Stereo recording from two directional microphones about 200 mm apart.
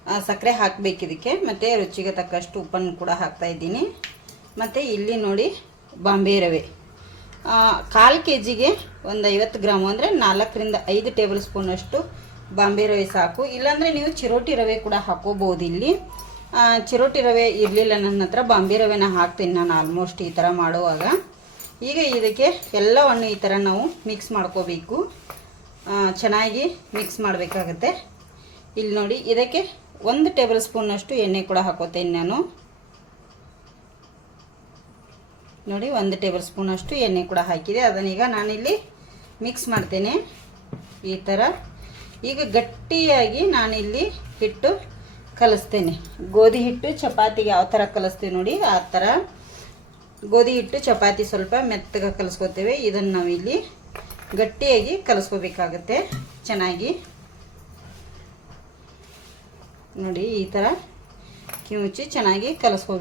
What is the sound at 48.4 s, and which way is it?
A woman's voice, 40° right (ahead or behind).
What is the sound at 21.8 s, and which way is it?
A woman's voice, 50° right (ahead or behind).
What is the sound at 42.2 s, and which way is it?
A woman's voice, 50° right (ahead or behind).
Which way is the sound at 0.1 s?
45° right (ahead or behind).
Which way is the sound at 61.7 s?
45° right (ahead or behind).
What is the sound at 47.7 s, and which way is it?
A woman's voice, 10° right (ahead or behind).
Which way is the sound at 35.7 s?
40° right (ahead or behind).